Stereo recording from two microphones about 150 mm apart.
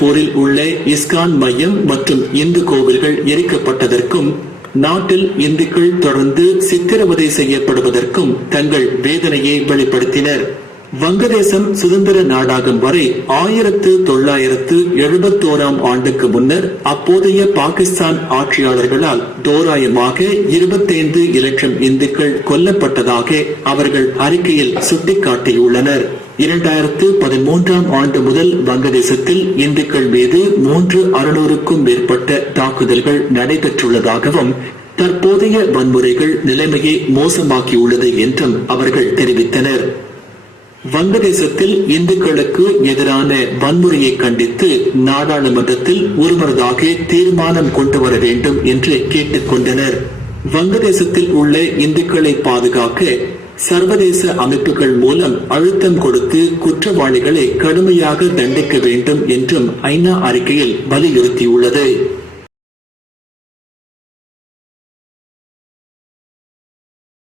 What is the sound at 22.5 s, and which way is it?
A man's voice, 20° right (ahead or behind).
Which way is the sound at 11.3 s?
20° right (ahead or behind).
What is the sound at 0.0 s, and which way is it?
A man's voice, 20° right (ahead or behind).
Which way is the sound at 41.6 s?
20° right (ahead or behind).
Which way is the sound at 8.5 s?
20° right (ahead or behind).